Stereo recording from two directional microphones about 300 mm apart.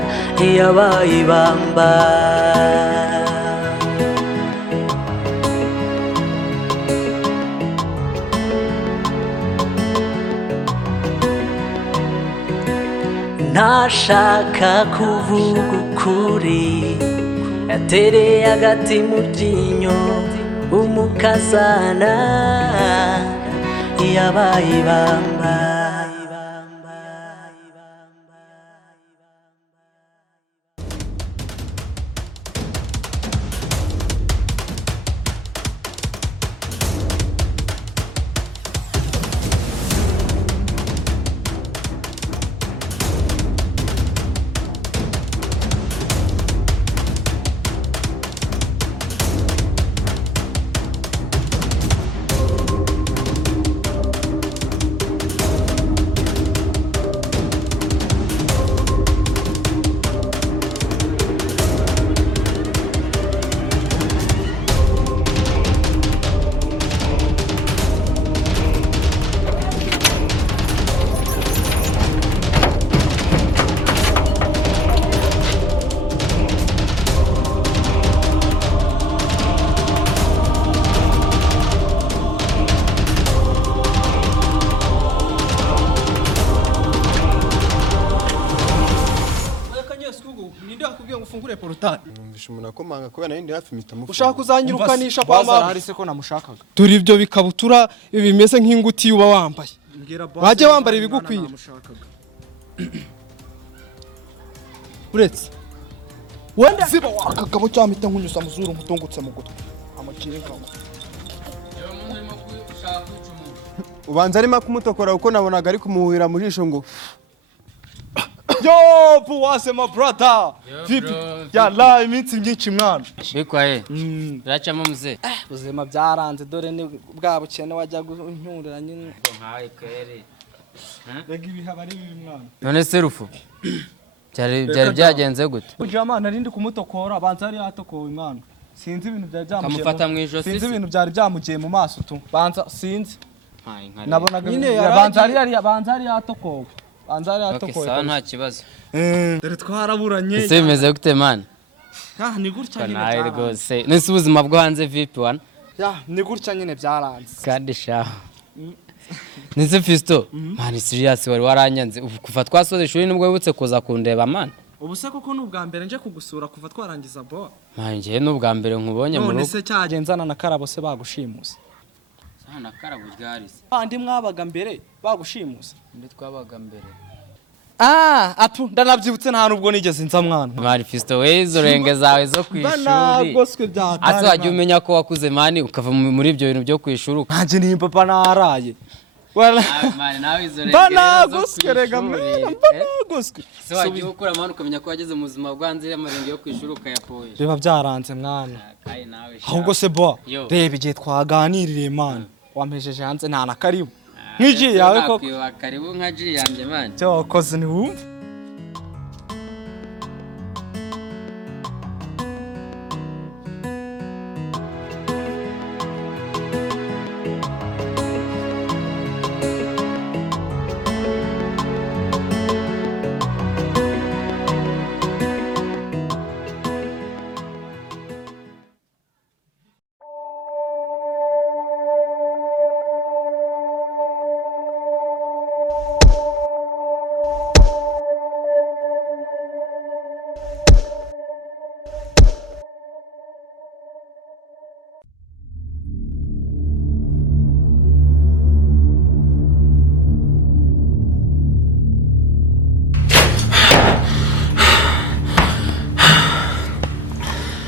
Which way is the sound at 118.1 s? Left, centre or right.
Centre.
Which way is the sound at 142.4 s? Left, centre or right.
Centre.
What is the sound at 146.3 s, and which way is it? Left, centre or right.
Speech, right.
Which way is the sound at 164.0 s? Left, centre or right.
Centre.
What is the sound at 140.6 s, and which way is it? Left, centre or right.
Speech, centre.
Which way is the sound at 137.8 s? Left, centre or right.
Right.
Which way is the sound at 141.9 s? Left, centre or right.
Right.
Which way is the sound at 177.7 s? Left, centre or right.
Centre.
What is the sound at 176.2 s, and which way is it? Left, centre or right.
Speech, centre.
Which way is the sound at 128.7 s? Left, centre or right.
Centre.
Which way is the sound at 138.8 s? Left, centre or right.
Centre.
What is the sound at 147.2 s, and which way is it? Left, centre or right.
Speech, centre.